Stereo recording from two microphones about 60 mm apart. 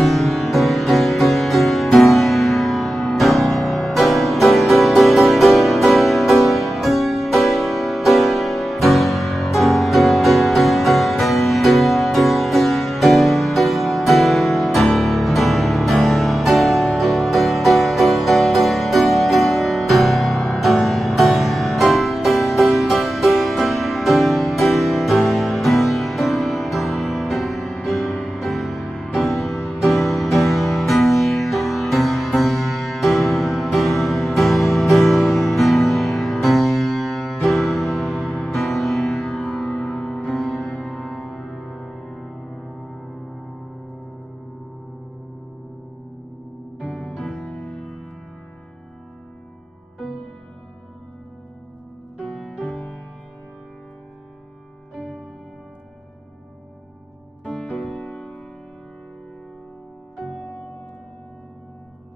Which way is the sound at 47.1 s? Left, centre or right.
Centre.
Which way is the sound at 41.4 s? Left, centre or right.
Centre.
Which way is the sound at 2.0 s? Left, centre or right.
Centre.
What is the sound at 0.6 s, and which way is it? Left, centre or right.
Harpsichord, centre.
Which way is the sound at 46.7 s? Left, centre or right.
Centre.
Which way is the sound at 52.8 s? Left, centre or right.
Left.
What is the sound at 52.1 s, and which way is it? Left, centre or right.
Music, centre.